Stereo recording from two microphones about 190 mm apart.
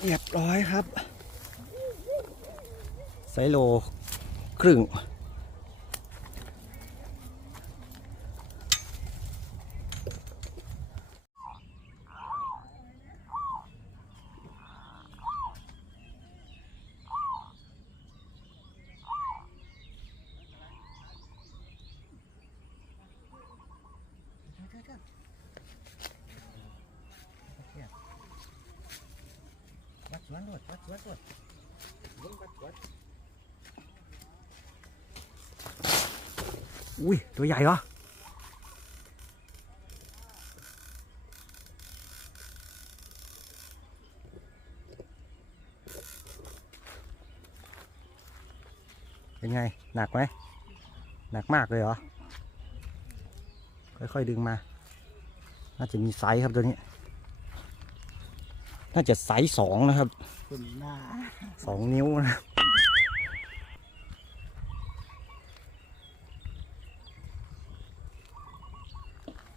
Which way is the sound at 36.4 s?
Centre (ahead or behind).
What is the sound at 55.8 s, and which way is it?
Speech, 20° left (ahead or behind).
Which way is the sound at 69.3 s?
30° right (ahead or behind).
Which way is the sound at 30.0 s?
55° left (ahead or behind).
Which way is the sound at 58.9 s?
30° left (ahead or behind).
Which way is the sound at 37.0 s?
15° left (ahead or behind).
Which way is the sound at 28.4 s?
60° left (ahead or behind).